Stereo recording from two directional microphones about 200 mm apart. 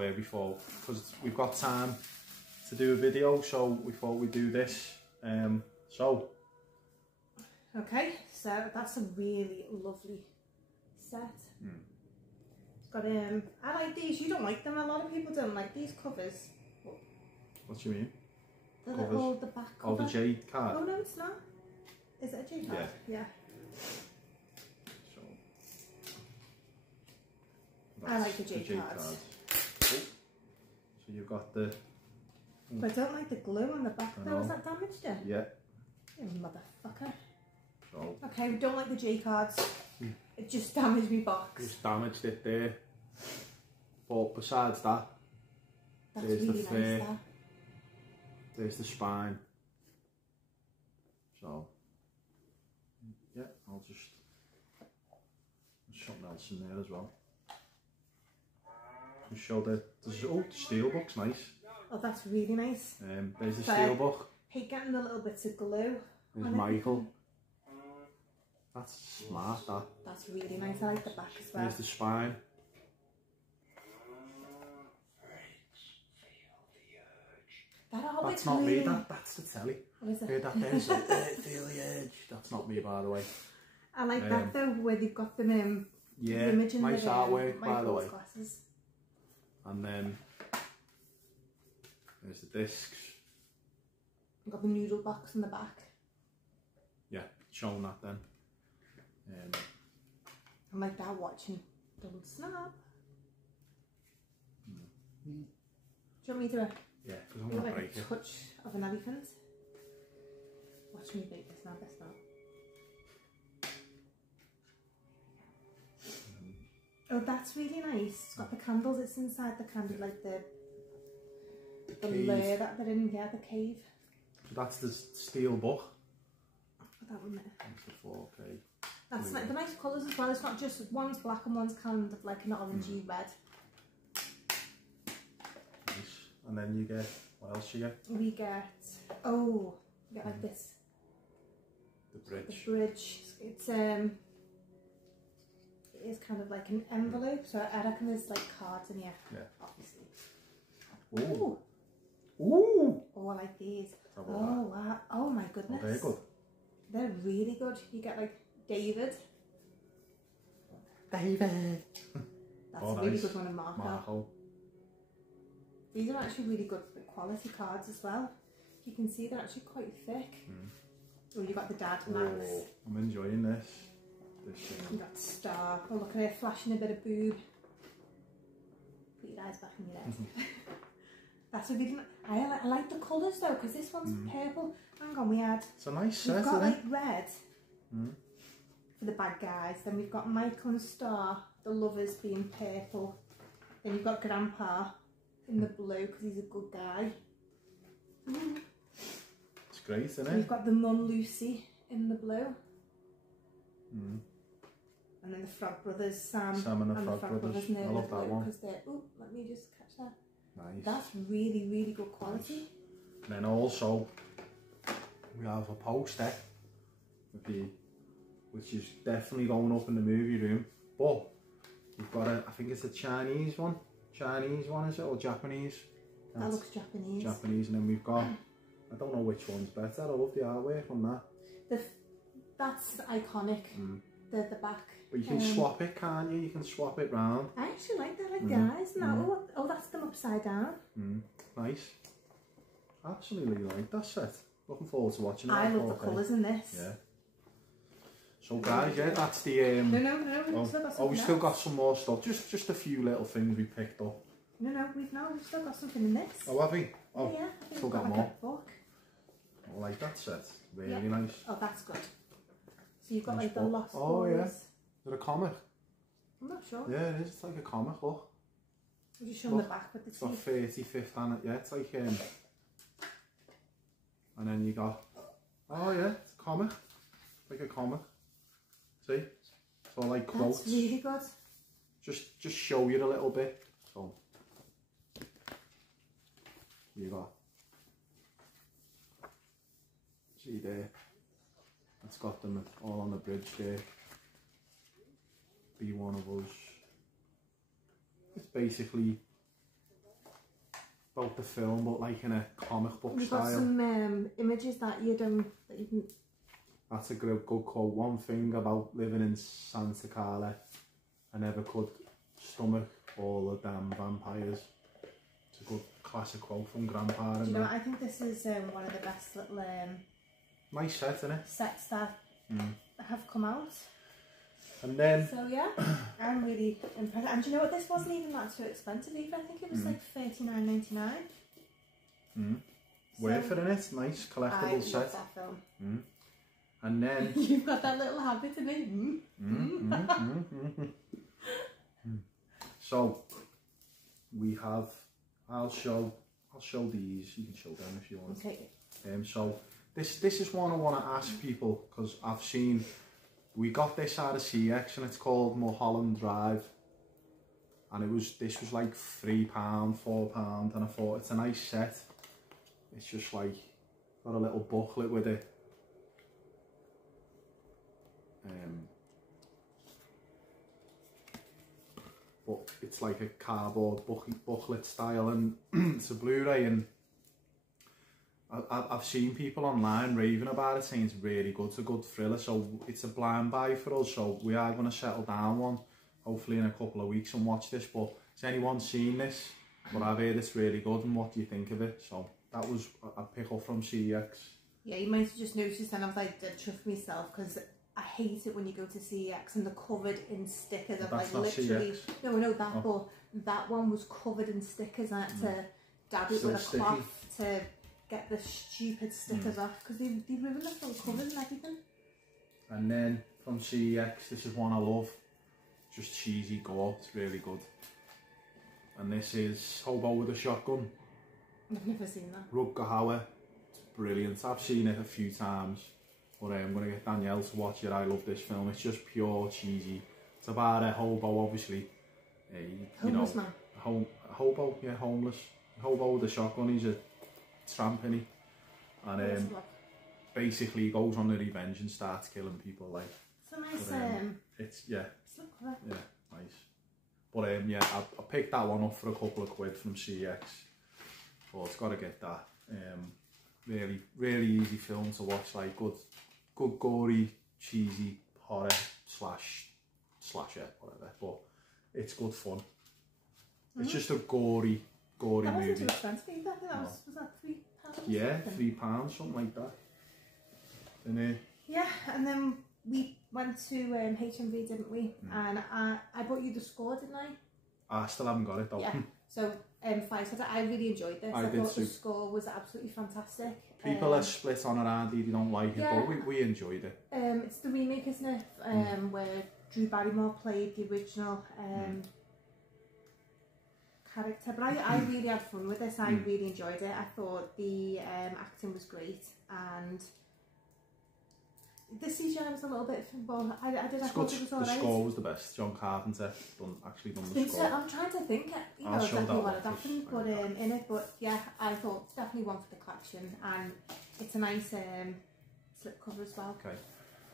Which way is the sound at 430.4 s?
5° right (ahead or behind).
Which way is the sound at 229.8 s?
10° right (ahead or behind).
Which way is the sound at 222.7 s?
5° right (ahead or behind).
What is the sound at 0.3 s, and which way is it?
Speech, 5° right (ahead or behind).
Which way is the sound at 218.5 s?
10° right (ahead or behind).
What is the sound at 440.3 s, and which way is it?
Speech, 5° right (ahead or behind).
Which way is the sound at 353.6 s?
5° right (ahead or behind).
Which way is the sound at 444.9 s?
Centre (ahead or behind).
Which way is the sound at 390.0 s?
5° right (ahead or behind).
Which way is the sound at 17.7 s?
Centre (ahead or behind).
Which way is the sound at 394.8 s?
20° left (ahead or behind).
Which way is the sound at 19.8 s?
Centre (ahead or behind).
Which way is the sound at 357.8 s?
5° right (ahead or behind).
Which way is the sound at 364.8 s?
10° right (ahead or behind).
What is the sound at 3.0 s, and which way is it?
Speech, centre (ahead or behind).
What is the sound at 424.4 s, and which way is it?
Speech, 10° right (ahead or behind).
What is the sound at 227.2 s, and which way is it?
Speech, centre (ahead or behind).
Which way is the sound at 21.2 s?
15° left (ahead or behind).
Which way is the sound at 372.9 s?
5° right (ahead or behind).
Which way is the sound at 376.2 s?
5° right (ahead or behind).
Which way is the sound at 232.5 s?
20° left (ahead or behind).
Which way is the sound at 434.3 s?
5° right (ahead or behind).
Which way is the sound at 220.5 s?
5° right (ahead or behind).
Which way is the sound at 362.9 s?
10° right (ahead or behind).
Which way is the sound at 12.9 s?
15° left (ahead or behind).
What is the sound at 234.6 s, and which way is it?
A woman's voice, 20° left (ahead or behind).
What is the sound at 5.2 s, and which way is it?
Speech, centre (ahead or behind).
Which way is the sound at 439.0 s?
5° right (ahead or behind).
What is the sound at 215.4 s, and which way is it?
Speech, 5° right (ahead or behind).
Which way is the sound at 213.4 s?
Centre (ahead or behind).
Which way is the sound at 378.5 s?
5° right (ahead or behind).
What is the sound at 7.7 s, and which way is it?
A woman's voice, 20° left (ahead or behind).